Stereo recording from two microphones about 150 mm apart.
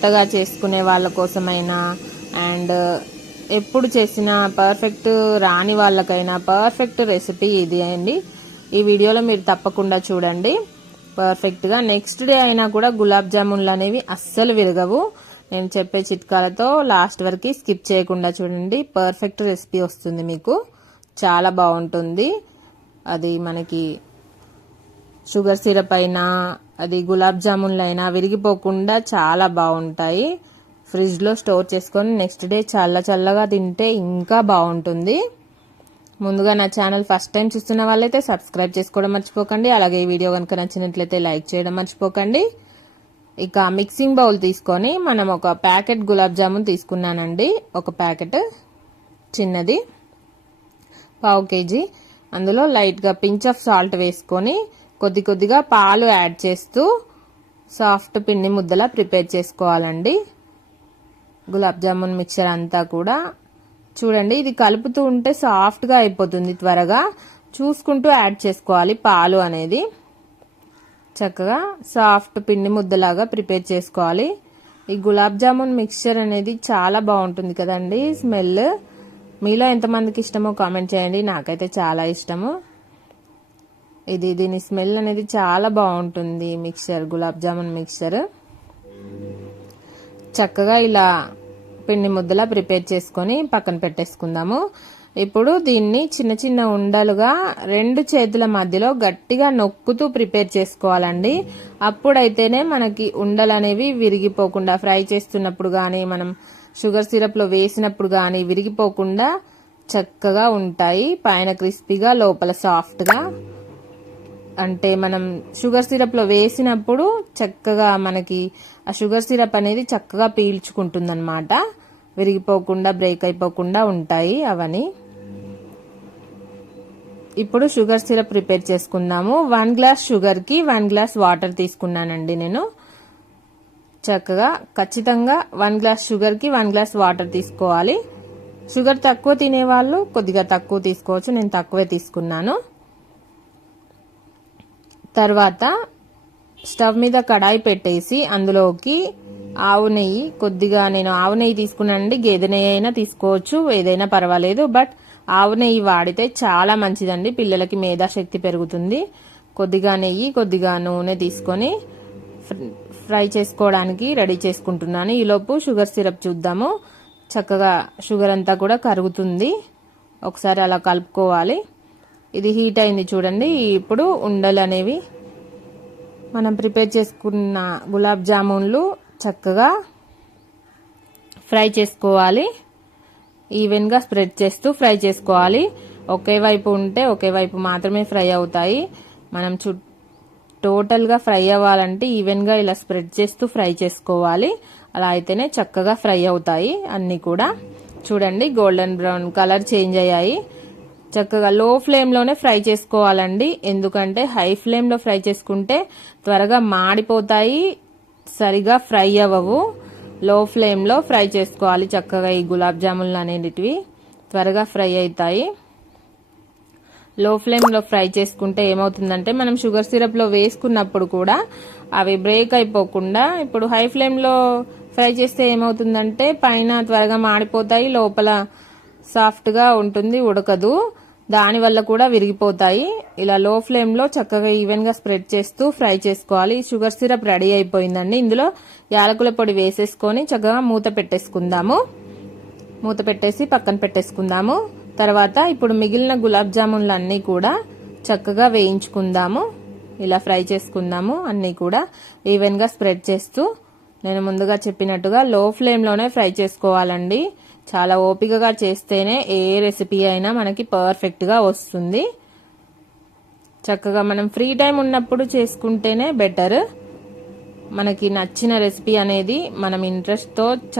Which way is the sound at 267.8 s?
15° right (ahead or behind).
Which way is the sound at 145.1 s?
20° right (ahead or behind).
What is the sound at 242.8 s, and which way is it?
A woman's voice, 20° right (ahead or behind).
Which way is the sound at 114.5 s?
20° right (ahead or behind).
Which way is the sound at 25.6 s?
20° right (ahead or behind).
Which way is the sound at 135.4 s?
20° right (ahead or behind).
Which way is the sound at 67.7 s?
15° right (ahead or behind).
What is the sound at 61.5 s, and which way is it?
A woman's voice, 20° right (ahead or behind).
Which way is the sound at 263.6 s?
15° right (ahead or behind).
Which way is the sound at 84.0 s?
20° right (ahead or behind).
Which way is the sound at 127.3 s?
15° right (ahead or behind).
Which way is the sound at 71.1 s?
20° right (ahead or behind).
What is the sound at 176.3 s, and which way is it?
Speech, 20° right (ahead or behind).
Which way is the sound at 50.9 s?
20° right (ahead or behind).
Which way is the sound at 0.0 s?
25° right (ahead or behind).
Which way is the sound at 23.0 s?
20° right (ahead or behind).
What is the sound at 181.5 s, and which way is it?
A woman's voice, 15° right (ahead or behind).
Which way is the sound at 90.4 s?
20° right (ahead or behind).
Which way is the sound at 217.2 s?
10° right (ahead or behind).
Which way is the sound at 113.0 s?
20° right (ahead or behind).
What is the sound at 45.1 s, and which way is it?
A woman's voice, 20° right (ahead or behind).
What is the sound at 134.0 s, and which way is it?
Speech, 20° right (ahead or behind).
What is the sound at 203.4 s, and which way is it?
A woman's voice, 15° right (ahead or behind).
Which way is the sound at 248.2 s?
20° right (ahead or behind).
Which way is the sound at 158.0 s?
15° right (ahead or behind).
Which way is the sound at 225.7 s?
15° right (ahead or behind).